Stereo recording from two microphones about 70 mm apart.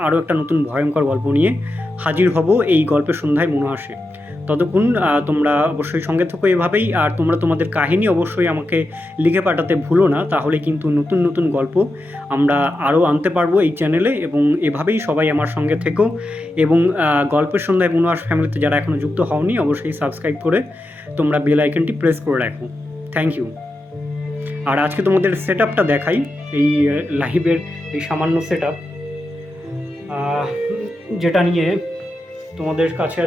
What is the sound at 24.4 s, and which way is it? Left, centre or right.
Speech, right.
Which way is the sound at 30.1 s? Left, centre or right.
Centre.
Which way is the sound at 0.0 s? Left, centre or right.
Right.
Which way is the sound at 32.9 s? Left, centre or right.
Centre.